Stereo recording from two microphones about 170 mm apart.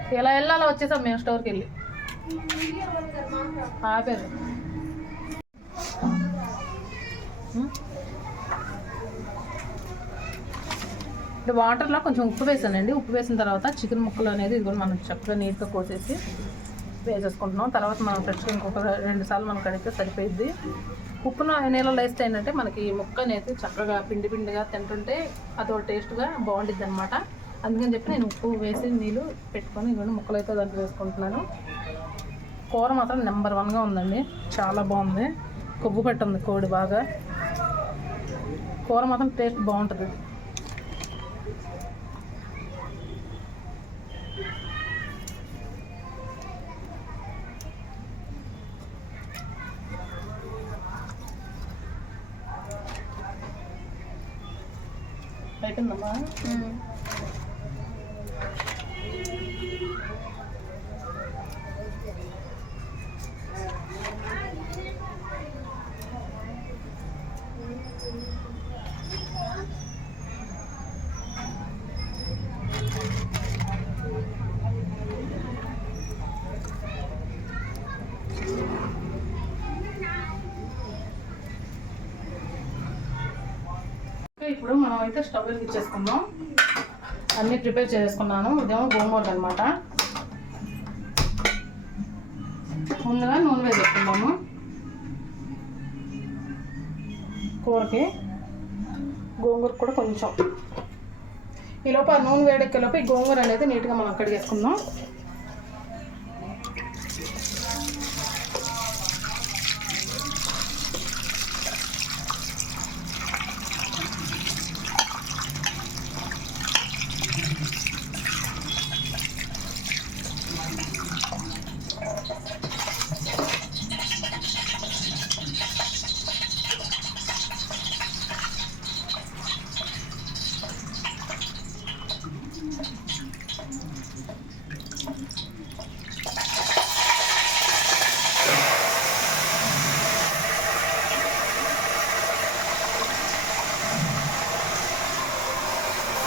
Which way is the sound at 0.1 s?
5° right (ahead or behind).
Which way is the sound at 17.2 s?
15° left (ahead or behind).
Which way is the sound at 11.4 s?
20° left (ahead or behind).